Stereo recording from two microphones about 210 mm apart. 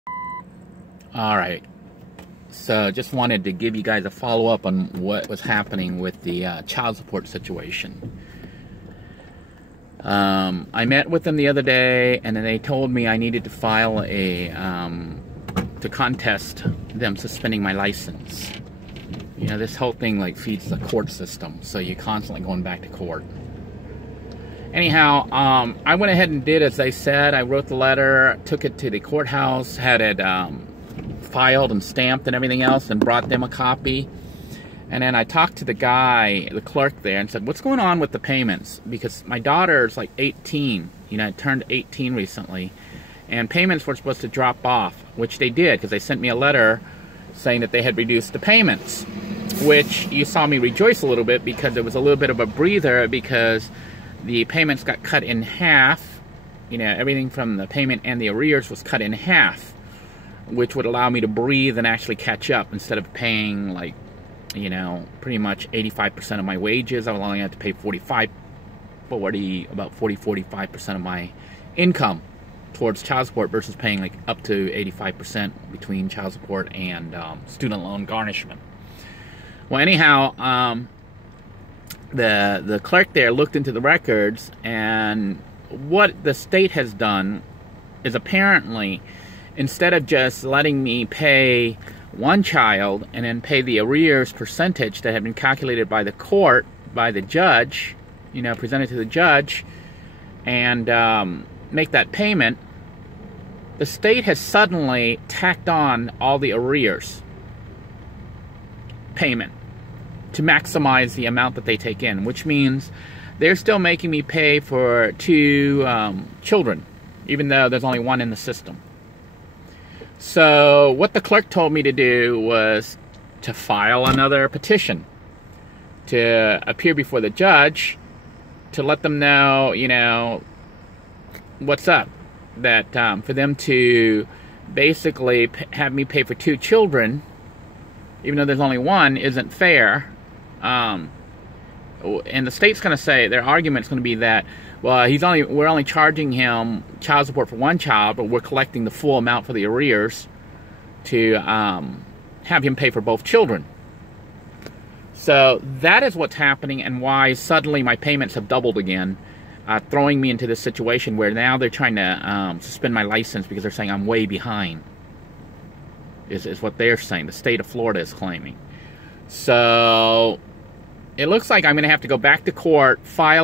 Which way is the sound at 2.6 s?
15° right (ahead or behind).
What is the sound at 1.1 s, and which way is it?
Speech, 10° right (ahead or behind).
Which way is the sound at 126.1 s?
10° right (ahead or behind).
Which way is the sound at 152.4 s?
10° right (ahead or behind).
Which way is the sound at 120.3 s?
10° right (ahead or behind).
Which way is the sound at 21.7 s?
15° right (ahead or behind).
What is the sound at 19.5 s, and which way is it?
Speech, 5° right (ahead or behind).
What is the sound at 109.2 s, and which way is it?
Speech, 5° right (ahead or behind).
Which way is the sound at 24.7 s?
10° right (ahead or behind).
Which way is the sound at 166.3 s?
10° right (ahead or behind).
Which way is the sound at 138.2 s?
10° right (ahead or behind).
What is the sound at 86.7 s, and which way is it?
Speech, 10° right (ahead or behind).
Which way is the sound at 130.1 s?
10° right (ahead or behind).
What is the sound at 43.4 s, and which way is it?
Speech, 10° right (ahead or behind).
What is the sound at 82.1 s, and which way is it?
Speech, 10° right (ahead or behind).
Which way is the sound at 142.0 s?
5° right (ahead or behind).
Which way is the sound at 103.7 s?
10° right (ahead or behind).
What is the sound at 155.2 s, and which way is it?
Speech, 10° right (ahead or behind).